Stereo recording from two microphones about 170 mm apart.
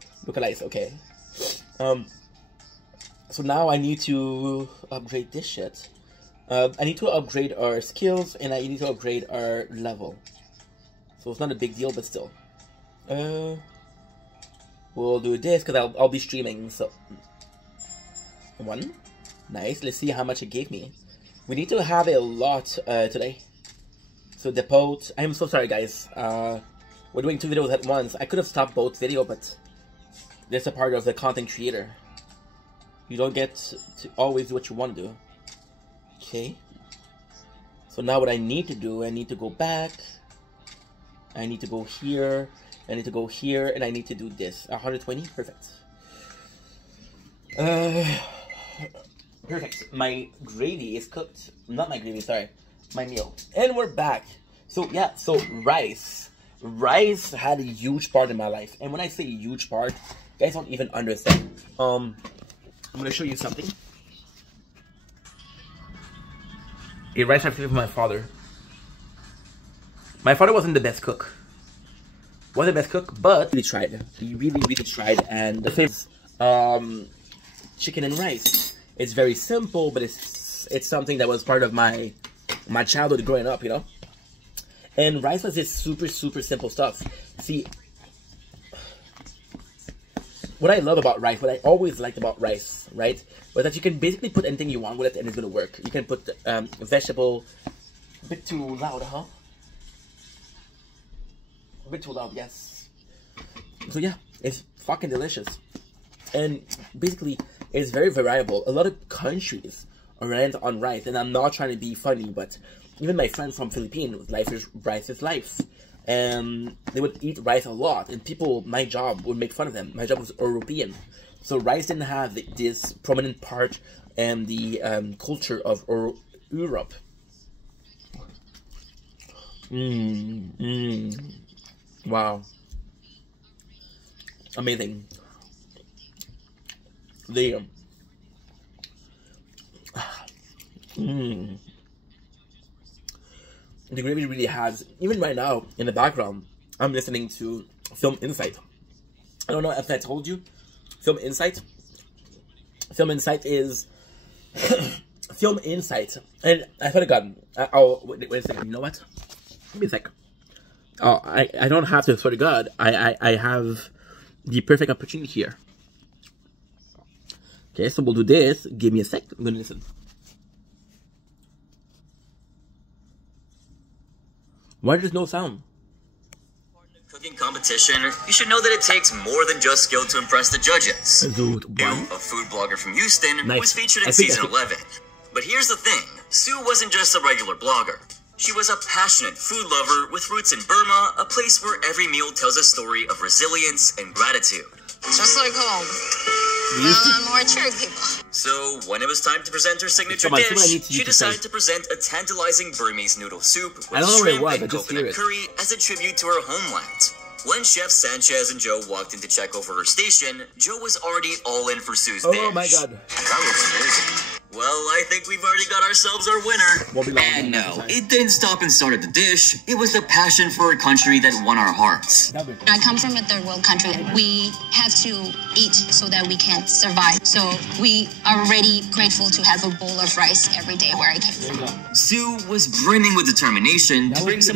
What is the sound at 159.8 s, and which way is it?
Speech, 15° right (ahead or behind).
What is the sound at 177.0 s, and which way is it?
Speech, centre (ahead or behind).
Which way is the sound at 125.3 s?
10° left (ahead or behind).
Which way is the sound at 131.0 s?
5° left (ahead or behind).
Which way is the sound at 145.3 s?
10° left (ahead or behind).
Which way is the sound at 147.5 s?
10° left (ahead or behind).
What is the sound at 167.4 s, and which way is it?
Speech, 15° right (ahead or behind).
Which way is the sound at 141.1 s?
10° left (ahead or behind).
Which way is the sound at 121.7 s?
10° left (ahead or behind).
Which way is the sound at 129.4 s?
5° left (ahead or behind).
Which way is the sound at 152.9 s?
10° left (ahead or behind).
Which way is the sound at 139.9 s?
5° left (ahead or behind).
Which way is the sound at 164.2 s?
5° right (ahead or behind).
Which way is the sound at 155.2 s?
15° left (ahead or behind).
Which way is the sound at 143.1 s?
10° left (ahead or behind).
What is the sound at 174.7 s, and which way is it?
Speech, 15° right (ahead or behind).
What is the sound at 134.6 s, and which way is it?
Speech, 10° left (ahead or behind).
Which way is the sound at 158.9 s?
Centre (ahead or behind).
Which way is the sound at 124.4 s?
25° right (ahead or behind).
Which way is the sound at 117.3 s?
10° left (ahead or behind).